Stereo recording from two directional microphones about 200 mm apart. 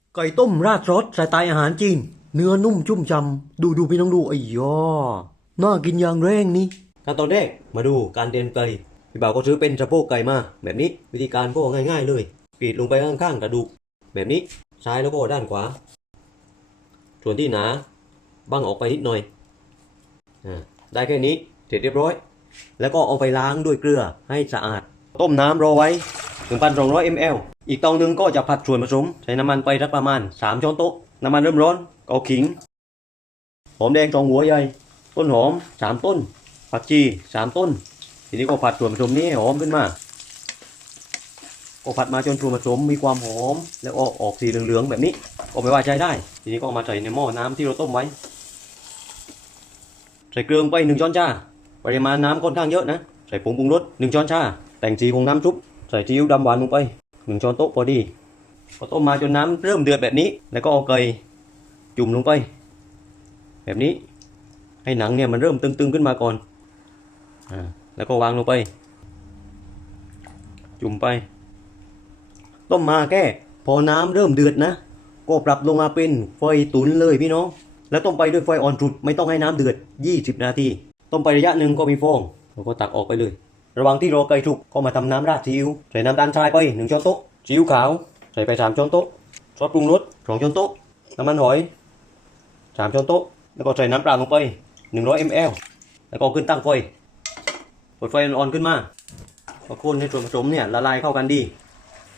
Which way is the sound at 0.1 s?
Centre (ahead or behind).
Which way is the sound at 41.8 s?
15° left (ahead or behind).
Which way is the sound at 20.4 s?
20° left (ahead or behind).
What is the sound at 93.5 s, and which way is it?
A man's voice, 5° left (ahead or behind).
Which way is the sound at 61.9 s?
10° left (ahead or behind).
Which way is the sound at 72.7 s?
10° left (ahead or behind).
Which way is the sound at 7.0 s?
25° left (ahead or behind).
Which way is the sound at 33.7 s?
20° left (ahead or behind).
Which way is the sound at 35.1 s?
15° left (ahead or behind).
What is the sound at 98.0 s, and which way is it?
Speech, 5° left (ahead or behind).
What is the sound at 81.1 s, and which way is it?
Speech, 20° left (ahead or behind).